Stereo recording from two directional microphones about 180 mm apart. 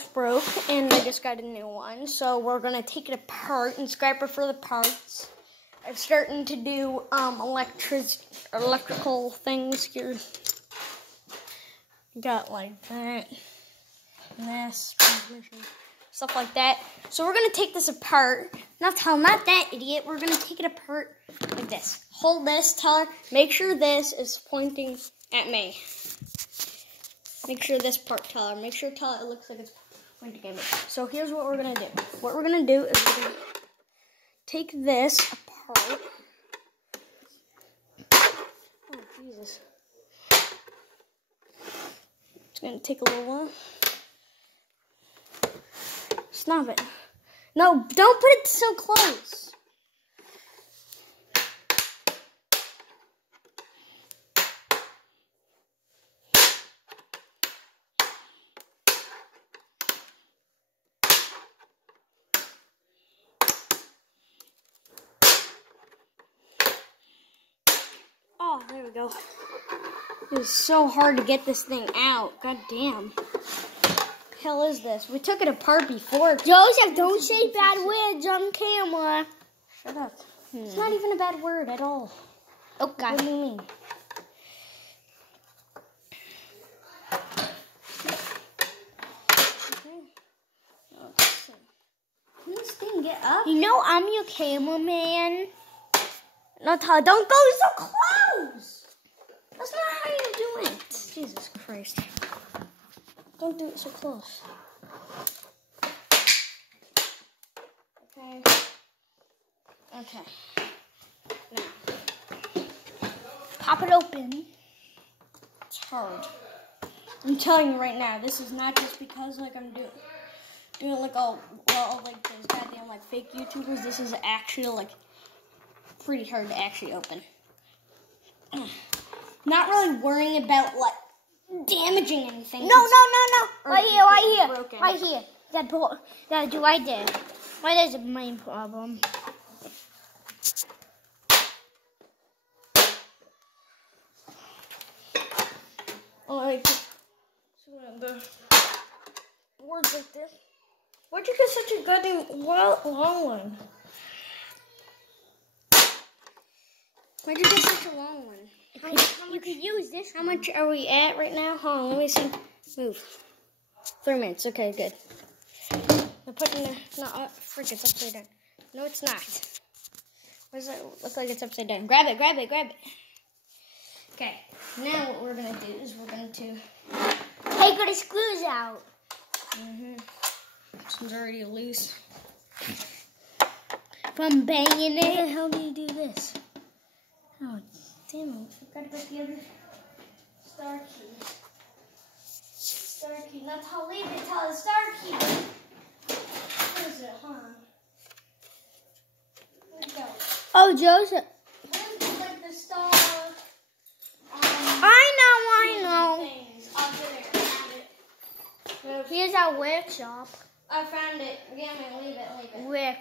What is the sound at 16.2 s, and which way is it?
Speech, 5° right (ahead or behind).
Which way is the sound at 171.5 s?
35° left (ahead or behind).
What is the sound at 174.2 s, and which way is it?
Speech, 55° left (ahead or behind).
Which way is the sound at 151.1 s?
35° left (ahead or behind).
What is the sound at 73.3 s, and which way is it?
Wood, 20° right (ahead or behind).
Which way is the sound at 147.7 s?
45° left (ahead or behind).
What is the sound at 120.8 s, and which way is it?
Speech, 25° left (ahead or behind).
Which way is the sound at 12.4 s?
15° right (ahead or behind).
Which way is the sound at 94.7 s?
5° left (ahead or behind).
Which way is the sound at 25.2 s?
40° left (ahead or behind).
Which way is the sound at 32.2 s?
25° left (ahead or behind).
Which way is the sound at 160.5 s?
30° left (ahead or behind).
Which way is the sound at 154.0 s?
50° left (ahead or behind).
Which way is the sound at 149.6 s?
35° left (ahead or behind).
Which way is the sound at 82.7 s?
Centre (ahead or behind).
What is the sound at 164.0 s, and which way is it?
A woman's voice, 10° left (ahead or behind).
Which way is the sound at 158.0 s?
55° left (ahead or behind).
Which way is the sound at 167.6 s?
70° right (ahead or behind).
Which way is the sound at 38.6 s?
15° left (ahead or behind).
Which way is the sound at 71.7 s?
20° left (ahead or behind).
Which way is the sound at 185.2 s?
40° left (ahead or behind).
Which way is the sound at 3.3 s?
Centre (ahead or behind).